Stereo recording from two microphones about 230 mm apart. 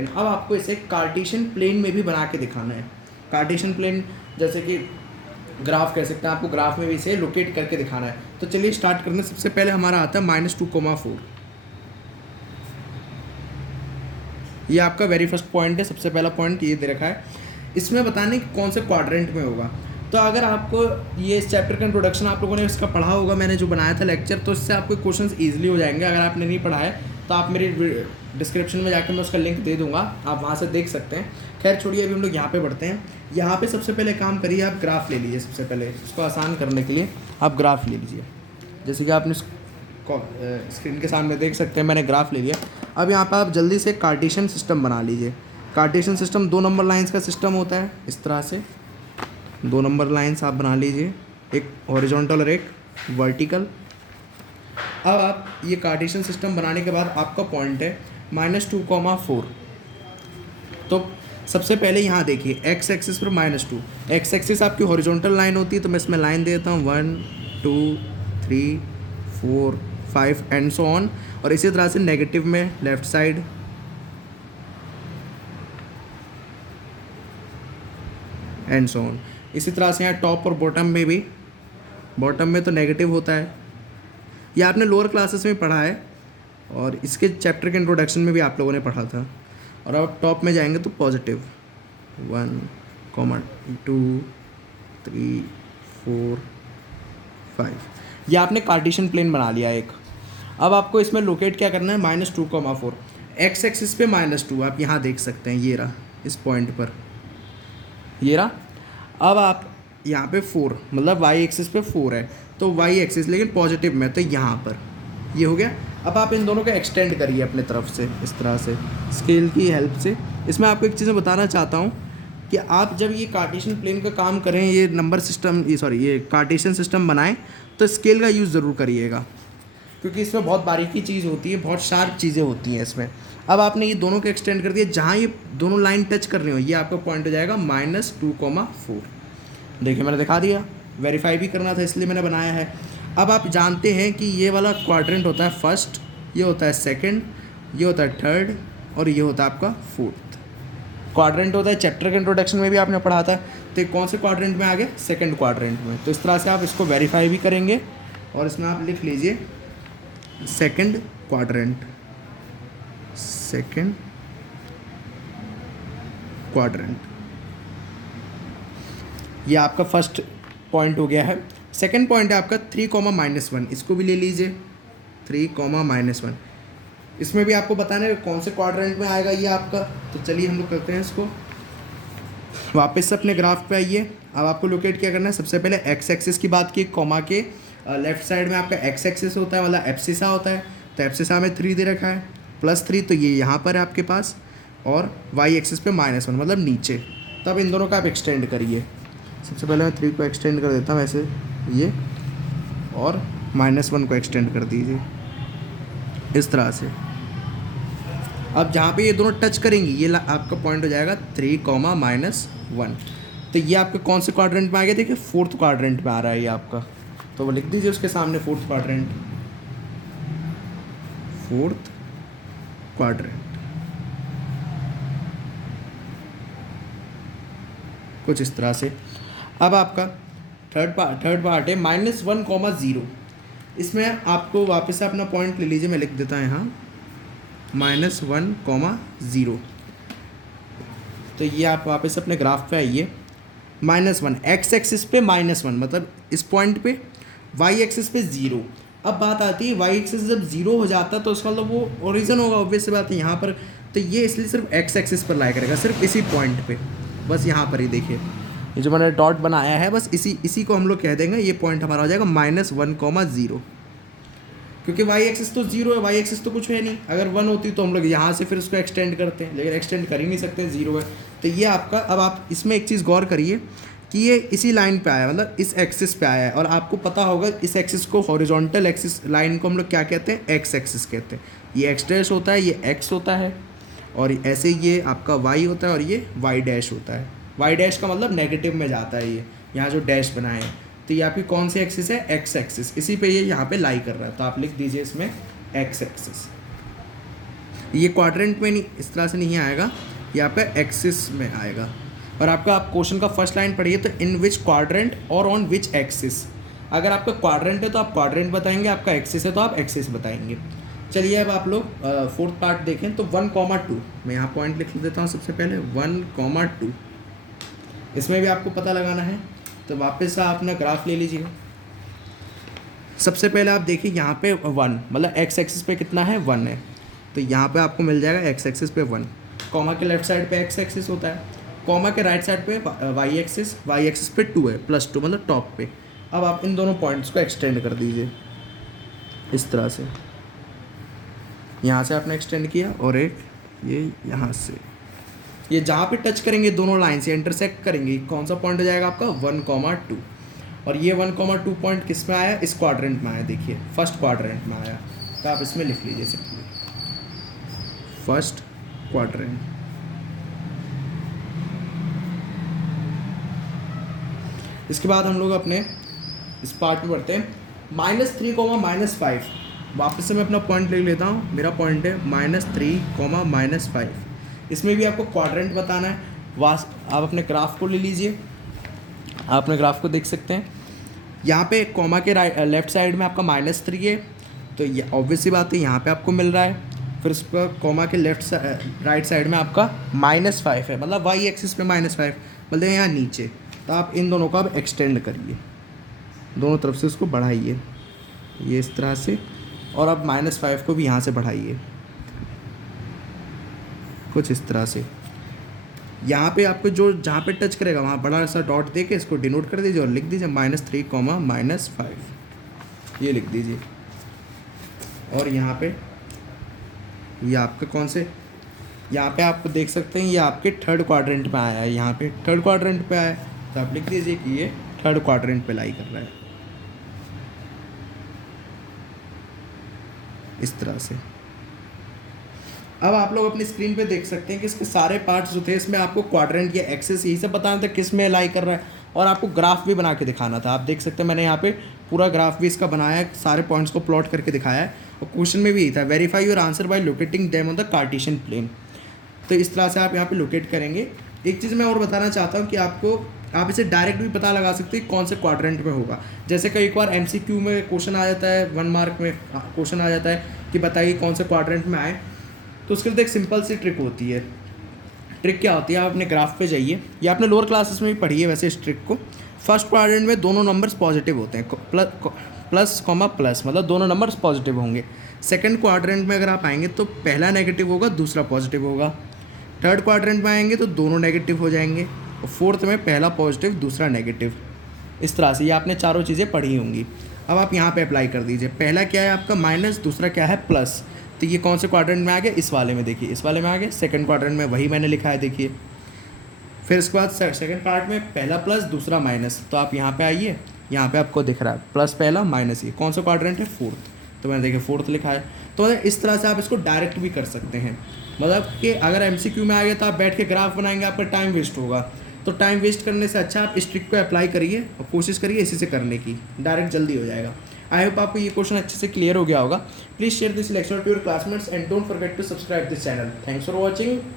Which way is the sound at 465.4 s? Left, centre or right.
Right.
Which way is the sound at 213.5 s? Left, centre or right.
Right.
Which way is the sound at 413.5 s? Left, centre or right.
Right.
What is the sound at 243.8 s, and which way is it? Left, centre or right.
Speech, right.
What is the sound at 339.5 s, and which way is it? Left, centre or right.
Speech, right.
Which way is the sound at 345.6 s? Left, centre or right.
Right.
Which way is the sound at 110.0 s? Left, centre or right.
Right.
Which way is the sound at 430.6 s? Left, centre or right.
Right.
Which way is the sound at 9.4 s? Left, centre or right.
Right.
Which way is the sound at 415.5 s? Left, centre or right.
Right.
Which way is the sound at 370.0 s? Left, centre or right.
Right.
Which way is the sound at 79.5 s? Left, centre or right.
Right.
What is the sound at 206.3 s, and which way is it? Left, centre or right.
A man's voice, right.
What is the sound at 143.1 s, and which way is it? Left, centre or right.
Speech, right.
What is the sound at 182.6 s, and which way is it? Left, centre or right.
Speech, right.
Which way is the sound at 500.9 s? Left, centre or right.
Right.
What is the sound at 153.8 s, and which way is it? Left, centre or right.
Speech, right.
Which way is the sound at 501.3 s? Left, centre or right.
Right.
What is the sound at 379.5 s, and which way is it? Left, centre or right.
Speech, right.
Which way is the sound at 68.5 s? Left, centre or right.
Right.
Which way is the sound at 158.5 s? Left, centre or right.
Right.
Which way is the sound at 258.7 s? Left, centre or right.
Right.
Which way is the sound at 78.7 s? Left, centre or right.
Right.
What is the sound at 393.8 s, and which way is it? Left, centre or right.
Speech, right.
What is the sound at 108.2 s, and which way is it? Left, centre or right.
A man's voice, right.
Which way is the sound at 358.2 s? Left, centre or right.
Right.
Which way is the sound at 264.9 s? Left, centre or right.
Right.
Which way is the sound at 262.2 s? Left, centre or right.
Right.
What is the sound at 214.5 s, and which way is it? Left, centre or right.
Speech, right.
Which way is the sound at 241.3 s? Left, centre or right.
Right.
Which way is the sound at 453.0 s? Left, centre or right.
Right.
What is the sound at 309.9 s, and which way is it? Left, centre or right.
Speech, right.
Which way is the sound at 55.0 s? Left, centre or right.
Right.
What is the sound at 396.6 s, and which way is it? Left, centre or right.
Speech, right.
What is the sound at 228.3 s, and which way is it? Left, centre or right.
A man's voice, right.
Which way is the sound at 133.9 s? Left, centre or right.
Right.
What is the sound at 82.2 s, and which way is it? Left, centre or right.
Speech, right.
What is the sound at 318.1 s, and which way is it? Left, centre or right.
Speech, right.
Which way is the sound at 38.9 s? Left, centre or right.
Right.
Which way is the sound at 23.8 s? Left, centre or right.
Right.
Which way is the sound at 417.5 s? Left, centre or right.
Right.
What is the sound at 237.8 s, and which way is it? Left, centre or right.
Speech, right.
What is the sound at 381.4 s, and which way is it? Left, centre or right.
Speech, right.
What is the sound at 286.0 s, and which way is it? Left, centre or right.
Speech, right.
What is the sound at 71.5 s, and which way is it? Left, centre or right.
Speech, right.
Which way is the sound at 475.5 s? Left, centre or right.
Right.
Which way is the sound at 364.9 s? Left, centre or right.
Right.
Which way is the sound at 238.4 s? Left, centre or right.
Right.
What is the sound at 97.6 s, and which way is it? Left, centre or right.
Speech, right.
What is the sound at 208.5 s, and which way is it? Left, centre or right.
A man's voice, right.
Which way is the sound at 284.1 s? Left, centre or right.
Right.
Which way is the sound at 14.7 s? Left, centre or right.
Right.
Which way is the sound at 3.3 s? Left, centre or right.
Right.